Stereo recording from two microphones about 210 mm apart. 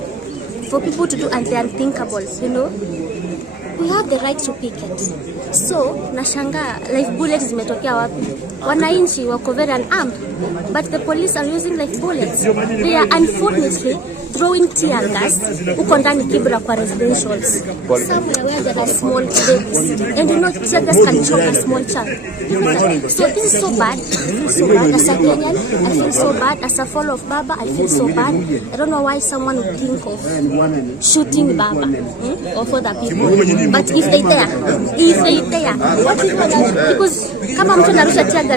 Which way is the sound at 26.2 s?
10° left (ahead or behind).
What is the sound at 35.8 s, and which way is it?
Speech, 55° left (ahead or behind).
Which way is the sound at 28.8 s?
10° left (ahead or behind).